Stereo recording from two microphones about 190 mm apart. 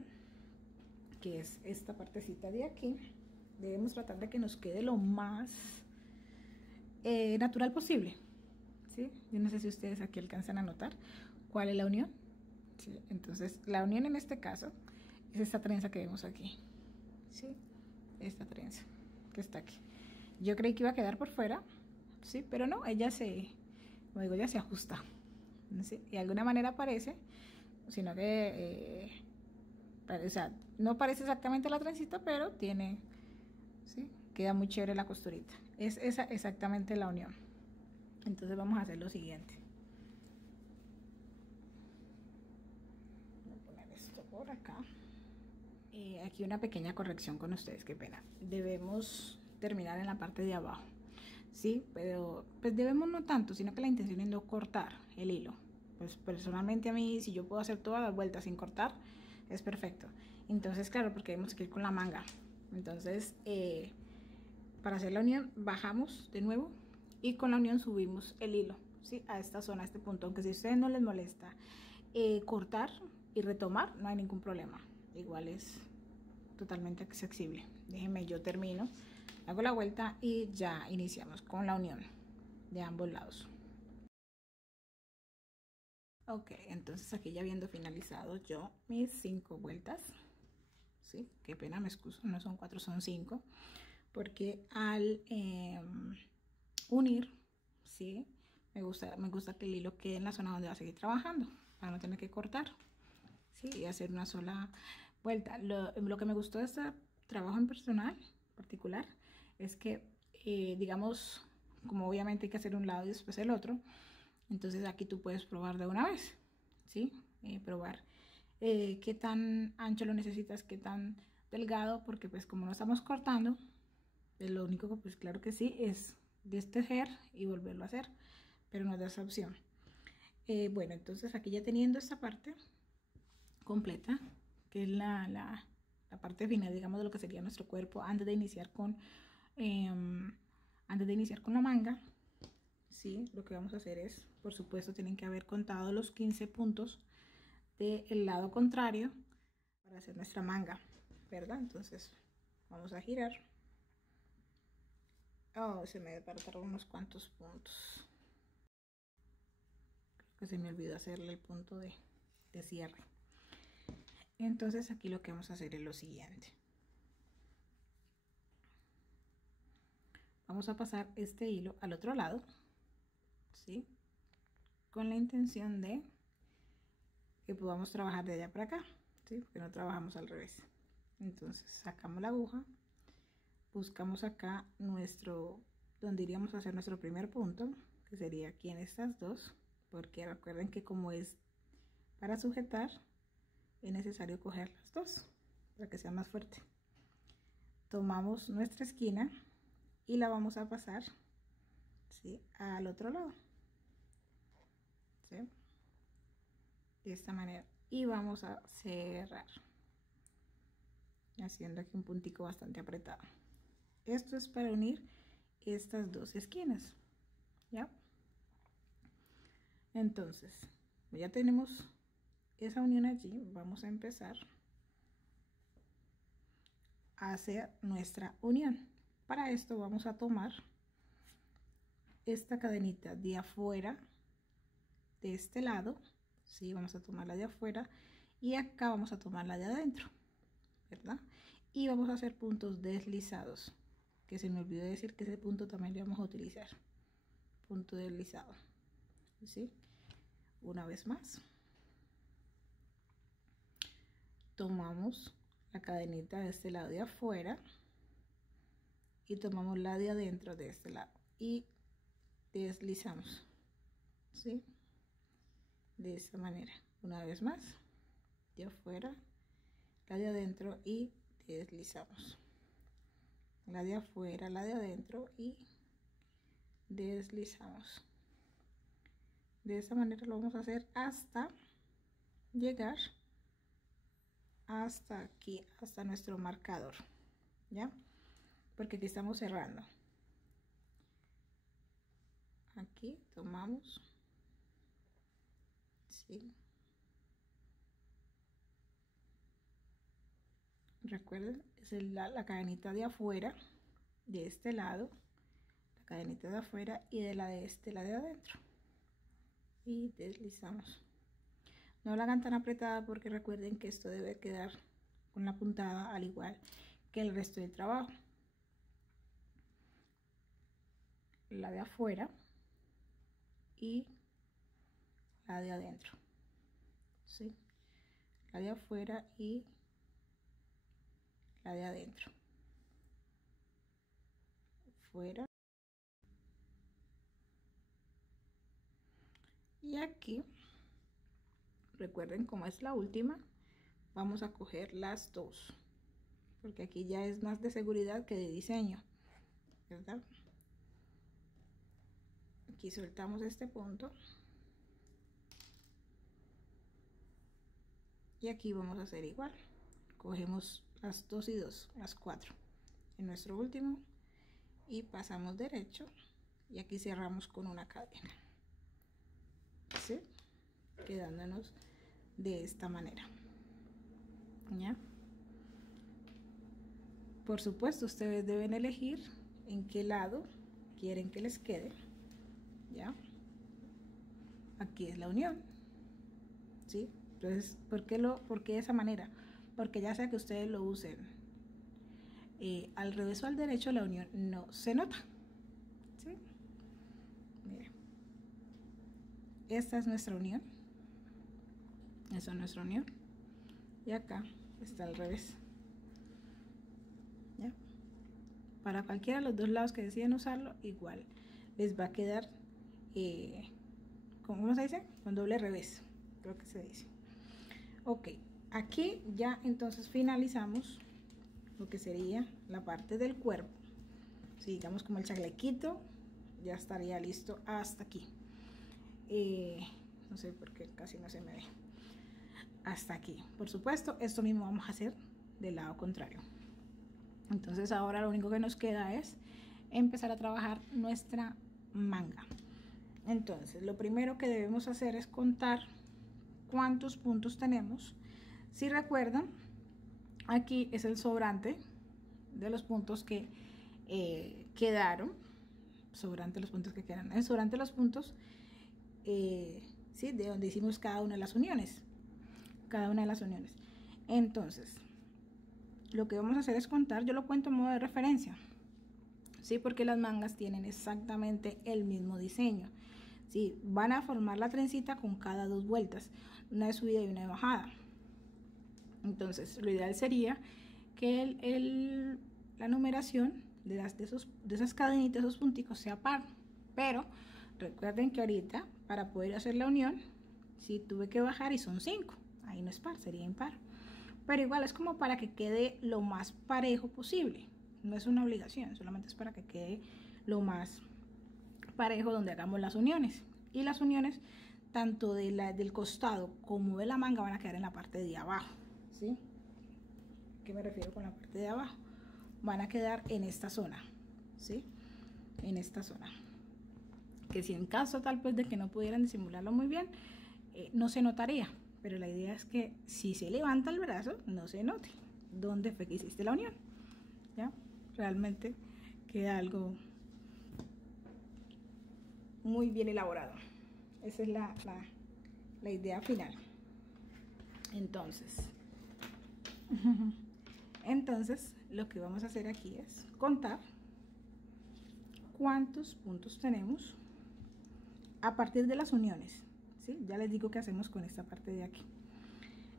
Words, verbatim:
que es esta partecita de aquí. Debemos tratar de que nos quede lo más eh, natural posible, ¿sí? Yo no sé si ustedes aquí alcanzan a notar cuál es la unión, ¿sí? Entonces la unión en este caso es esta trenza que vemos aquí, ¿sí? Esta trenza que está aquí. Yo creí que iba a quedar por fuera, sí, pero no, ella se, como digo, ya se ajusta, ¿sí? Y de alguna manera parece, sino que, eh, o sea, no parece exactamente la trencita, pero tiene, ¿sí? Queda muy chévere la costurita. Es esa exactamente la unión. Entonces vamos a hacer lo siguiente. Voy a poner esto por acá. Eh, aquí una pequeña corrección con ustedes, qué pena. Debemos terminar en la parte de abajo, sí, pero pues debemos no tanto, sino que la intención es no cortar el hilo. Pues personalmente a mí, si yo puedo hacer todas las vueltas sin cortar, es perfecto. Entonces claro, porque debemos seguir con la manga. Entonces eh, para hacer la unión bajamos de nuevo y con la unión subimos el hilo, sí, a esta zona, a este punto. Aunque si a ustedes no les molesta eh, cortar y retomar, no hay ningún problema. Igual es totalmente accesible. Déjenme, yo termino, hago la vuelta y ya iniciamos con la unión de ambos lados. Ok, entonces aquí ya habiendo finalizado yo mis cinco vueltas, sí, qué pena, me excuso, no son cuatro, son cinco, porque al eh, unir, sí, me gusta, me gusta que el hilo quede en la zona donde va a seguir trabajando, para no tener que cortar, sí, y hacer una sola vuelta. Lo, lo que me gustó de este trabajo en personal particular es que, eh, digamos, como obviamente hay que hacer un lado y después el otro, entonces aquí tú puedes probar de una vez, ¿sí? Eh, probar eh, qué tan ancho lo necesitas, qué tan delgado, porque pues como no estamos cortando, pues lo único que pues claro que sí es destejer y volverlo a hacer, pero no da esa opción. Eh, bueno, entonces aquí ya teniendo esta parte completa, que es la, la, la parte final, digamos, de lo que sería nuestro cuerpo antes de iniciar con eh, antes de iniciar con la manga, sí, lo que vamos a hacer es, por supuesto, tienen que haber contado los quince puntos del lado contrario para hacer nuestra manga, ¿verdad? Entonces vamos a girar. Oh, se me apartaron unos cuantos puntos. Creo que se me olvidó hacerle el punto de, de cierre. Entonces aquí lo que vamos a hacer es lo siguiente. Vamos a pasar este hilo al otro lado, ¿sí? Con la intención de que podamos trabajar de allá para acá, ¿sí? Porque no trabajamos al revés. Entonces sacamos la aguja, buscamos acá nuestro, donde iríamos a hacer nuestro primer punto, que sería aquí en estas dos, porque recuerden que como es para sujetar, es necesario coger las dos para que sea más fuerte. Tomamos nuestra esquina y la vamos a pasar, ¿sí? Al otro lado, ¿sí? De esta manera, y vamos a cerrar haciendo aquí un puntico bastante apretado. Esto es para unir estas dos esquinas, ¿ya? Entonces ya tenemos esa unión allí, vamos a empezar a hacer nuestra unión. Para esto vamos a tomar esta cadenita de afuera de este lado, ¿sí? Vamos a tomarla de afuera y acá vamos a tomarla de adentro, ¿verdad? Y vamos a hacer puntos deslizados, que se me olvidó decir que ese punto también lo vamos a utilizar, punto deslizado, ¿sí? Una vez más tomamos la cadenita de este lado de afuera y tomamos la de adentro de este lado y deslizamos, ¿sí? De esta manera, una vez más, de afuera, la de adentro y deslizamos, la de afuera, la de adentro y deslizamos. De esta manera lo vamos a hacer hasta llegar hasta aquí, hasta nuestro marcador, ¿ya? Porque aquí estamos cerrando. Aquí tomamos ¿Sí? Recuerden, es la, la cadenita de afuera, de este lado, la cadenita de afuera y de la de este, la de adentro. Y deslizamos. No la hagan tan apretada porque recuerden que esto debe quedar con la puntada al igual que el resto del trabajo. La de afuera y la de adentro. ¿Sí? La de afuera y la de adentro, fuera, y aquí recuerden, como es la última, vamos a coger las dos porque aquí ya es más de seguridad que de diseño, ¿verdad? Aquí soltamos este punto y aquí vamos a hacer igual, cogemos las dos y dos, las cuatro en nuestro último y pasamos derecho y aquí cerramos con una cadena, ¿sí? Quedándonos de esta manera, ¿ya? Por supuesto ustedes deben elegir en qué lado quieren que les quede, ¿ya? Aquí es la unión, ¿sí? Entonces, ¿por qué, lo, por qué de esa manera? Porque ya sea que ustedes lo usen eh, al revés o al derecho, la unión no se nota, ¿sí? Miren, esta es nuestra unión, esa es nuestra unión y acá está al revés, ¿ya? Para cualquiera de los dos lados que deciden usarlo, igual les va a quedar eh, ¿cómo se dice? Con doble revés, creo que se dice. Ok, aquí ya entonces finalizamos lo que sería la parte del cuerpo. Si digamos como el chalequito ya estaría listo hasta aquí, eh, no sé por qué casi no se me ve, hasta aquí. Por supuesto esto mismo vamos a hacer del lado contrario. Entonces ahora lo único que nos queda es empezar a trabajar nuestra manga. Entonces lo primero que debemos hacer es contar cuántos puntos tenemos. Si recuerdan, aquí es el sobrante de los puntos que eh, quedaron, sobrante de los puntos que quedan, el sobrante de los puntos eh, ¿sí? De donde hicimos cada una de las uniones, cada una de las uniones. Entonces lo que vamos a hacer es contar, yo lo cuento en modo de referencia, ¿sí? Porque las mangas tienen exactamente el mismo diseño. Sí, van a formar la trencita con cada dos vueltas, una de subida y una de bajada. Entonces lo ideal sería que el, el, la numeración de, las, de, esos, de esas cadenitas, esos punticos sea par. Pero recuerden que ahorita para poder hacer la unión, sí, tuve que bajar y son cinco, ahí no es par, sería impar. Pero igual es como para que quede lo más parejo posible, no es una obligación, solamente es para que quede lo más parejo donde hagamos las uniones. Y las uniones tanto de la, del costado como de la manga van a quedar en la parte de abajo, ¿sí? ¿Qué me refiero con la parte de abajo? Van a quedar en esta zona, ¿sí? En esta zona, que si en caso tal vez de que no pudieran disimularlo muy bien, eh, no se notaría, pero la idea es que si se levanta el brazo no se note dónde fue que hiciste la unión, ¿ya? Realmente queda algo muy bien elaborado. Esa es la, la, la idea final. Entonces entonces lo que vamos a hacer aquí es contar cuántos puntos tenemos a partir de las uniones, ¿sí? Ya les digo qué hacemos con esta parte de aquí.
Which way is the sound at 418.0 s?
Centre (ahead or behind).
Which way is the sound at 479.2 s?
Centre (ahead or behind).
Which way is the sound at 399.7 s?
Centre (ahead or behind).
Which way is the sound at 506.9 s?
Centre (ahead or behind).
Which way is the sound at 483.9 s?
Centre (ahead or behind).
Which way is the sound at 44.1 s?
5° right (ahead or behind).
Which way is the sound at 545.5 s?
5° right (ahead or behind).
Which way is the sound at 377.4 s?
Centre (ahead or behind).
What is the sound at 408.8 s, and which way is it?
A woman's voice, centre (ahead or behind).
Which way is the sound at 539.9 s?
15° right (ahead or behind).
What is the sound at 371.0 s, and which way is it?
A woman's voice, 5° right (ahead or behind).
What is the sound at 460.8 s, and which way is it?
A woman's voice, centre (ahead or behind).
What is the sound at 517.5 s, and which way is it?
A woman's voice, centre (ahead or behind).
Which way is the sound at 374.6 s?
5° right (ahead or behind).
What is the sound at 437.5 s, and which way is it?
A woman's voice, centre (ahead or behind).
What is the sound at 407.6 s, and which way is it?
A woman's voice, centre (ahead or behind).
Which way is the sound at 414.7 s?
Centre (ahead or behind).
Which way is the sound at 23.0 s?
5° left (ahead or behind).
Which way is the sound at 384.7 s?
Centre (ahead or behind).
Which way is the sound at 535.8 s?
Centre (ahead or behind).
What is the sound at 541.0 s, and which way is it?
A woman's voice, centre (ahead or behind).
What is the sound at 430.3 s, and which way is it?
A woman's voice, centre (ahead or behind).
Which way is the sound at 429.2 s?
10° left (ahead or behind).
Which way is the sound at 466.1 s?
Centre (ahead or behind).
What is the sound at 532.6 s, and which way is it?
A woman's voice, 5° left (ahead or behind).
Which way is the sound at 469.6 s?
Centre (ahead or behind).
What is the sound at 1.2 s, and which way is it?
A woman's voice, 5° left (ahead or behind).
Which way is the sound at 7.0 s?
Centre (ahead or behind).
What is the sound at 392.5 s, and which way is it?
A woman's voice, centre (ahead or behind).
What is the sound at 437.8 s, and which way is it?
A woman's voice, centre (ahead or behind).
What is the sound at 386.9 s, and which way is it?
Speech, 5° right (ahead or behind).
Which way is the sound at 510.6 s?
Centre (ahead or behind).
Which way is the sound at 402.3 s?
Centre (ahead or behind).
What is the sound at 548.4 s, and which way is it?
A woman's voice, 10° right (ahead or behind).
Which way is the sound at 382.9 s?
5° right (ahead or behind).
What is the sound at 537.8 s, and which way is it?
A woman's voice, 5° right (ahead or behind).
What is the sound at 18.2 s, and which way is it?
A woman's voice, centre (ahead or behind).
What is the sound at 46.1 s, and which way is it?
A woman's voice, centre (ahead or behind).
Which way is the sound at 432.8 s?
Centre (ahead or behind).